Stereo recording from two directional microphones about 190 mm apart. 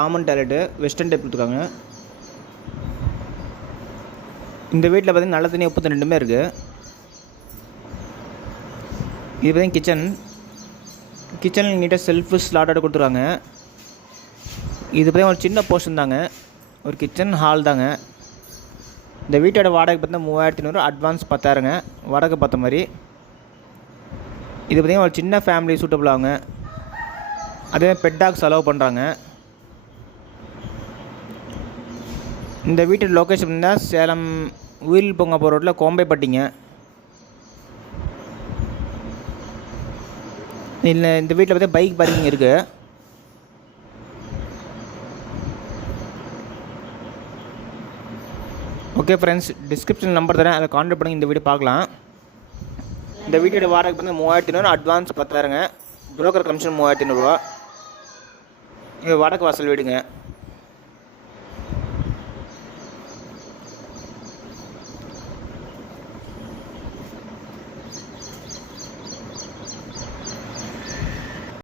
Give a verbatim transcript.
Common toilet western type கொடுத்துருக்காங்க. இந்த வீட்டில் பார்த்திங்கன்னா நல்ல தண்ணி உப்பு தண்ணி ரெண்டுமே இருக்குது. இது பார்த்திங்கன்னா கிச்சன். கிச்சனில் நீட்டாக செல்ஃபு ஸ்லாட்டோட கொடுத்துருக்காங்க. இது பார்த்திங்கன்னா ஒரு சின்ன போர்ஷன் தாங்க, ஒரு கிச்சன் ஹால் தாங்க. இந்த வீட்டோட வாடகை பார்த்தீங்கன்னா மூவாயிரத்தி ஐநூறு, அட்வான்ஸ் பத்தாயிரங்க வாடகை பார்த்த மாதிரி. இது பார்த்திங்கன்னா ஒரு சின்ன ஃபேமிலி சூட்டபிள் ஆகுங்க. அதே பெட் டாக்ஸ் அலோவ் பண்ணுறாங்க. இந்த வீட்டோட லொக்கேஷன் இருந்தால் சேலம் உயிரில் பொங்கப்போ ரோட்டில் கோம்பைப்பட்டிங்க. இல்லை இந்த வீட்டில் பார்த்தா பைக் பார்க்கிங் இருக்குது. ஓகே ஃப்ரெண்ட்ஸ், டிஸ்கிரிப்ஷன் நம்பர் தரேன், அதை கான்டாக்ட் பண்ணி இந்த வீடியோ பார்க்கலாம். இந்த வீட்டோட வாடகை வந்து மூவாயிரத்தி ஐநூறு, அட்வான்ஸ் பத்தாயிரங்க, புரோக்கர் கமிஷன் மூவாயிரத்தி ஐநூறுரூவா. இது வடக்கு வாசல் வீடுங்க.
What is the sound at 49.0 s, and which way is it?
Speech, 60° right (ahead or behind).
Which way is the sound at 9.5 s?
50° right (ahead or behind).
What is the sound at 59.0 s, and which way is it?
Speech, 55° right (ahead or behind).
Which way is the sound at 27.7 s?
60° right (ahead or behind).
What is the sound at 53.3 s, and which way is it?
Speech, 55° right (ahead or behind).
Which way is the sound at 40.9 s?
60° right (ahead or behind).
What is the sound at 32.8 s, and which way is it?
Speech, 55° right (ahead or behind).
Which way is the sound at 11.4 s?
50° right (ahead or behind).